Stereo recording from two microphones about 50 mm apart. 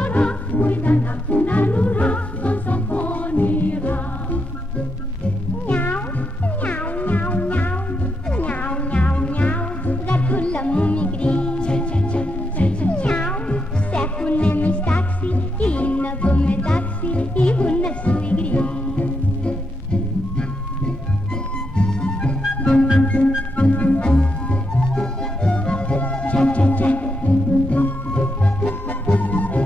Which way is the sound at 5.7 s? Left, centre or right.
Left.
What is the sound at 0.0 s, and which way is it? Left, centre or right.
Music, left.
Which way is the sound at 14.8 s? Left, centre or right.
Left.